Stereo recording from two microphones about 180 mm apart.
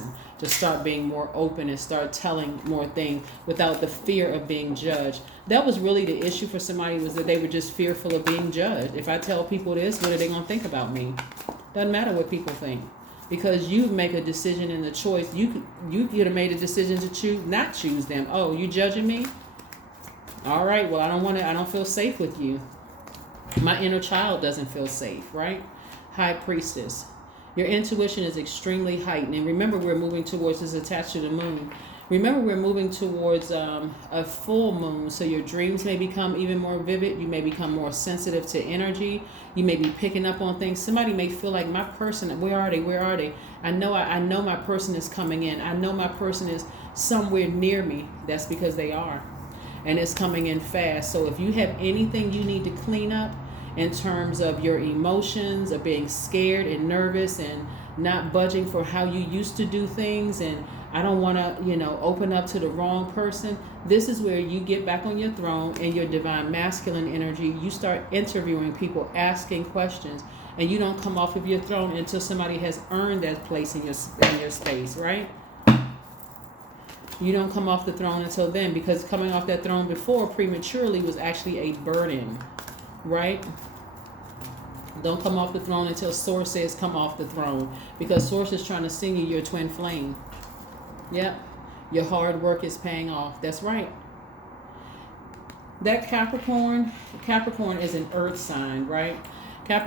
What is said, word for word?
to start being more open and start telling more things without the fear of being judged. That was really the issue for somebody, was that they were just fearful of being judged. If I tell people this, what are they going to think about me? Doesn't matter what people think, because you make a decision in the choice. You you could have made a decision to choose, not choose them. Oh, you judging me? All right, well, I don't want to, I don't feel safe with you. My inner child doesn't feel safe, right? High Priestess. Your intuition is extremely heightened. And remember, we're moving towards, this attached to the moon. Remember, we're moving towards um, a full moon. So your dreams may become even more vivid. You may become more sensitive to energy. You may be picking up on things. Somebody may feel like, my person, where are they? Where are they? I know, I, I know my person is coming in. I know my person is somewhere near me. That's because they are. And it's coming in fast. So if you have anything you need to clean up in terms of your emotions, of being scared and nervous and not budging for how you used to do things, and I don't want to, you know, open up to the wrong person, this is where you get back on your throne in your divine masculine energy. You start interviewing people, asking questions, and you don't come off of your throne until somebody has earned that place in your in your space, right? You don't come off the throne until then, because coming off that throne before prematurely was actually a burden, right? Don't come off the throne until Source says come off the throne, because Source is trying to sing you your twin flame. Yep, your hard work is paying off. That's right. That Capricorn, Capricorn is an earth sign, right? Capricorn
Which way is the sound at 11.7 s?
40° right (ahead or behind).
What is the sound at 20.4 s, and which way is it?
Speech, 40° right (ahead or behind).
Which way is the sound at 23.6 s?
40° right (ahead or behind).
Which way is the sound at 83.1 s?
40° right (ahead or behind).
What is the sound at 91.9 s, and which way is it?
Speech, 45° right (ahead or behind).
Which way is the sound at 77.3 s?
40° right (ahead or behind).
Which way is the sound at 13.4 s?
40° right (ahead or behind).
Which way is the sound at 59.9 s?
40° right (ahead or behind).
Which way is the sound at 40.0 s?
45° right (ahead or behind).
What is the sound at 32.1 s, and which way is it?
Speech, 40° right (ahead or behind).